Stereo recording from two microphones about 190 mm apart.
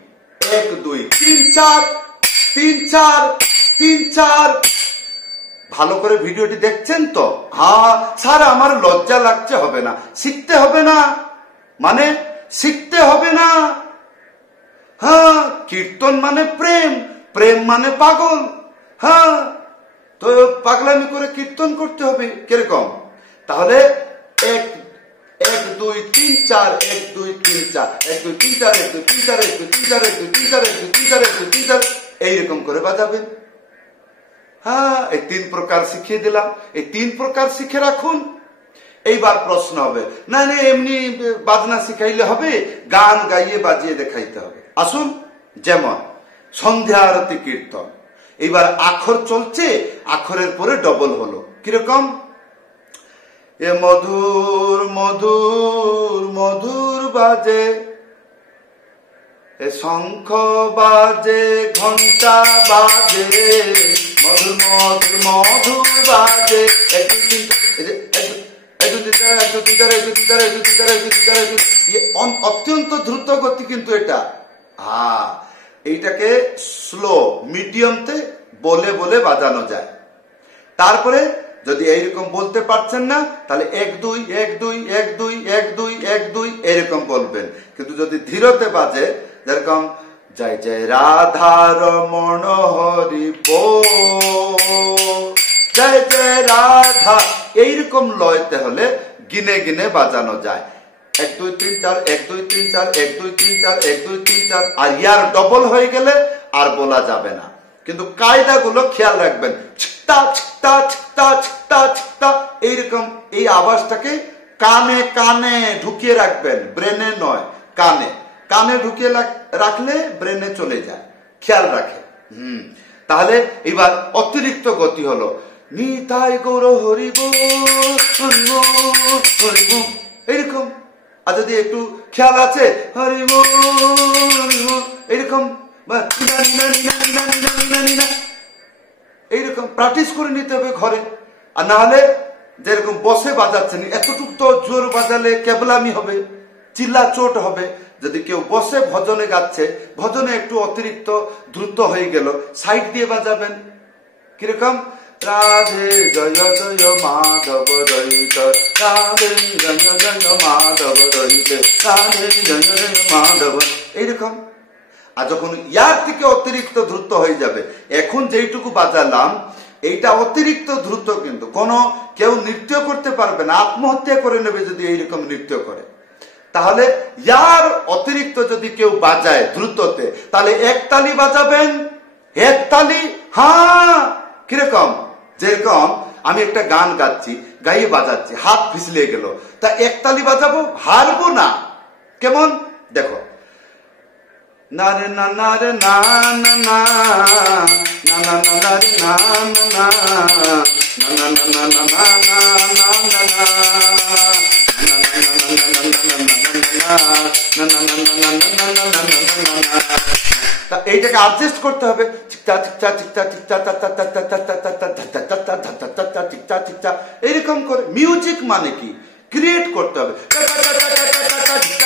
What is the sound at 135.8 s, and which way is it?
A man's voice, 10° left (ahead or behind).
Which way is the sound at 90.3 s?
10° left (ahead or behind).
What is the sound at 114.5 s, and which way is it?
A man's voice, 15° left (ahead or behind).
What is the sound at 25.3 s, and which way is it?
A man's voice, 10° left (ahead or behind).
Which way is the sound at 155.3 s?
10° left (ahead or behind).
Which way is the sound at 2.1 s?
10° left (ahead or behind).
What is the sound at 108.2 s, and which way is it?
Mantra, 10° left (ahead or behind).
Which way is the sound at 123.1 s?
5° left (ahead or behind).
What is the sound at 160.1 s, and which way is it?
Speech, 10° left (ahead or behind).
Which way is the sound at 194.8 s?
10° left (ahead or behind).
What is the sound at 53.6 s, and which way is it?
Mantra, 10° left (ahead or behind).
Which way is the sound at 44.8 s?
10° left (ahead or behind).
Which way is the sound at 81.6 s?
15° left (ahead or behind).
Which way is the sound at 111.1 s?
10° left (ahead or behind).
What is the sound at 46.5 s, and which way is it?
Mantra, 10° left (ahead or behind).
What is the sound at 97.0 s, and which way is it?
Mantra, 10° left (ahead or behind).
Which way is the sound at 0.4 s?
15° left (ahead or behind).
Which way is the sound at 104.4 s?
10° left (ahead or behind).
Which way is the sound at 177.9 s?
10° left (ahead or behind).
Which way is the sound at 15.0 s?
15° left (ahead or behind).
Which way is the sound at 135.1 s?
10° left (ahead or behind).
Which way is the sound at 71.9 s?
15° left (ahead or behind).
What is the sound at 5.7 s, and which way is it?
A man's voice, 10° left (ahead or behind).